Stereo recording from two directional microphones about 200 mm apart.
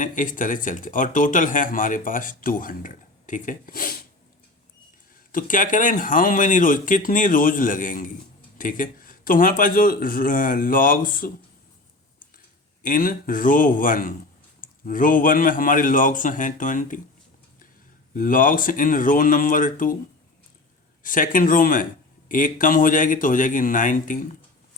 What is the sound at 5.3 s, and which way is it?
Speech, 40° left (ahead or behind).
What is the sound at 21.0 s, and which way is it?
A man's voice, 40° left (ahead or behind).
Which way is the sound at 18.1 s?
45° left (ahead or behind).